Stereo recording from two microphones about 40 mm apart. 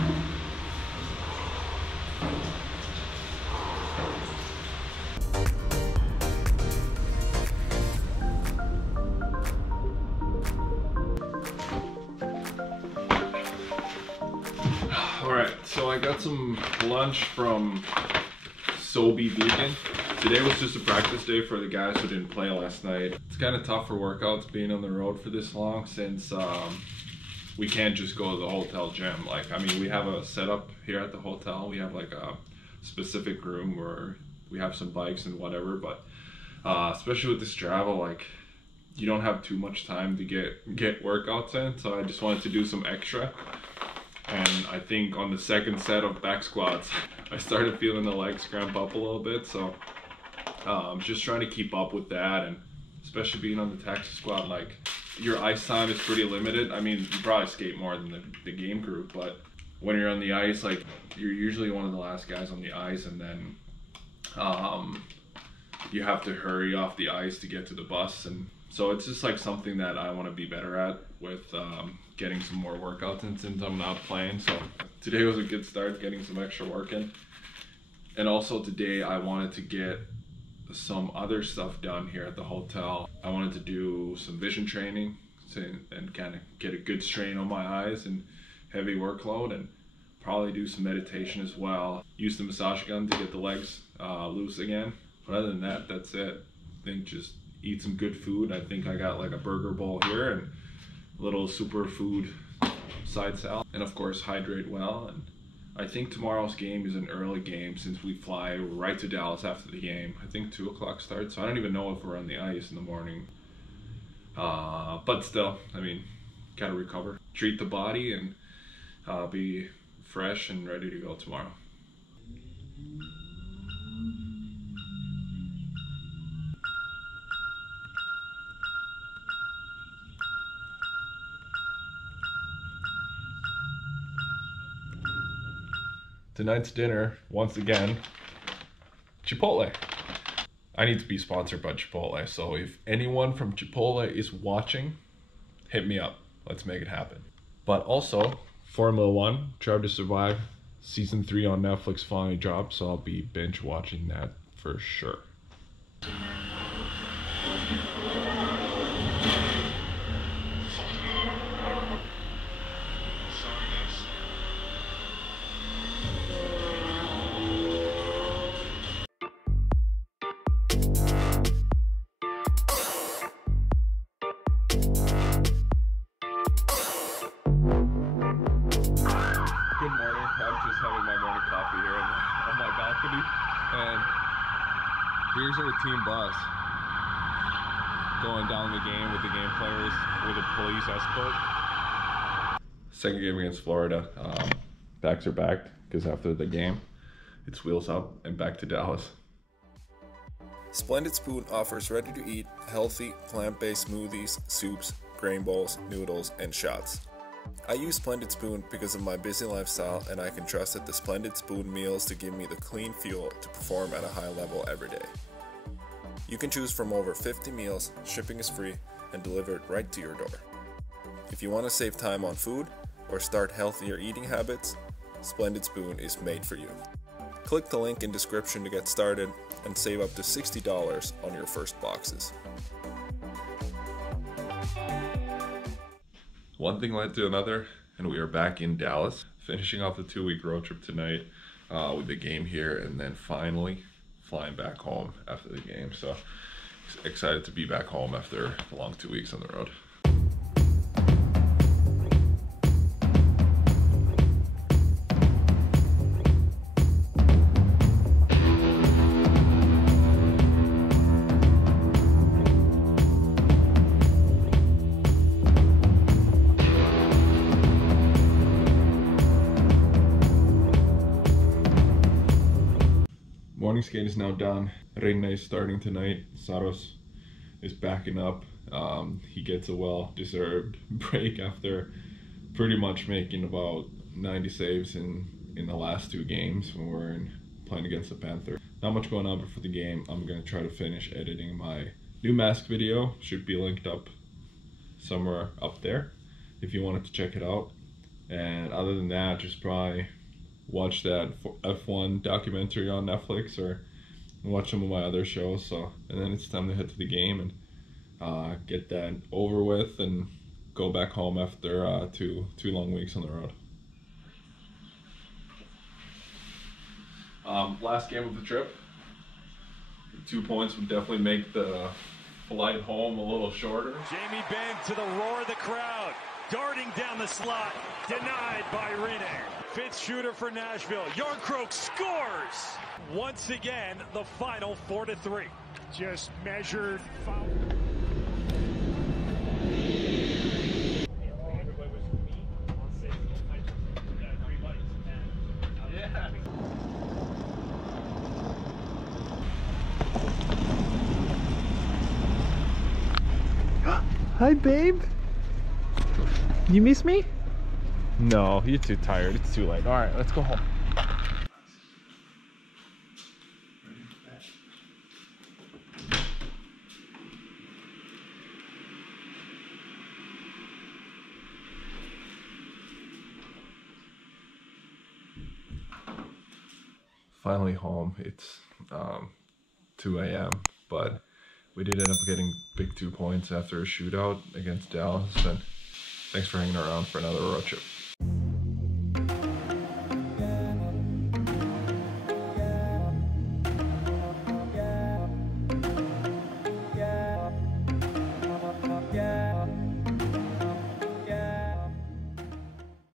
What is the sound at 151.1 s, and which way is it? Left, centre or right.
Speech, right.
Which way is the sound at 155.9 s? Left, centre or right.
Right.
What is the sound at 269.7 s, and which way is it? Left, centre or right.
Music, centre.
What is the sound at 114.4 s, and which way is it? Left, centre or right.
Speech, right.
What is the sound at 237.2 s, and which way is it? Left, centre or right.
Speech, right.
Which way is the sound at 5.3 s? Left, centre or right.
Centre.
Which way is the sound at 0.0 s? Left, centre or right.
Right.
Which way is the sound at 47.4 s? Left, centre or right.
Right.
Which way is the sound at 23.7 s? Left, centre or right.
Right.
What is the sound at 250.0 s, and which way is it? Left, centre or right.
Music, centre.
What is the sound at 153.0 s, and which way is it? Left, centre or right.
Speech, right.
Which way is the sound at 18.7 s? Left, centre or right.
Right.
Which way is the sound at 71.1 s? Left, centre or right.
Right.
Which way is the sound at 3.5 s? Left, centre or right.
Right.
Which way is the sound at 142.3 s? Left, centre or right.
Right.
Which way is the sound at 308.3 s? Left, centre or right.
Right.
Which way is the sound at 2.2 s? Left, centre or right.
Right.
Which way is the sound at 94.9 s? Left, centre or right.
Right.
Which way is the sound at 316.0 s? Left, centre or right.
Right.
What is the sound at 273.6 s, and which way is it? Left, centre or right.
Speech, centre.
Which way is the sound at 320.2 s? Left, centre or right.
Right.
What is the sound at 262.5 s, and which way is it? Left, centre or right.
Music, centre.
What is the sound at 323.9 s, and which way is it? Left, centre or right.
Speech, centre.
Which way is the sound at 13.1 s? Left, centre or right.
Centre.